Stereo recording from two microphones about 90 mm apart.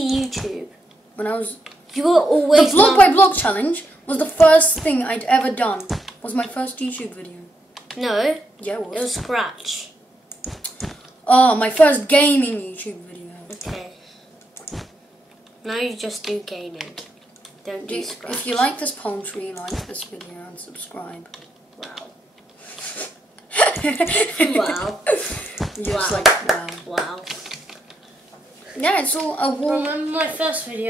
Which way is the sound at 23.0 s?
15° left (ahead or behind).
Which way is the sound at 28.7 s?
15° left (ahead or behind).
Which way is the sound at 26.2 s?
5° right (ahead or behind).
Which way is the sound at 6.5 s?
15° left (ahead or behind).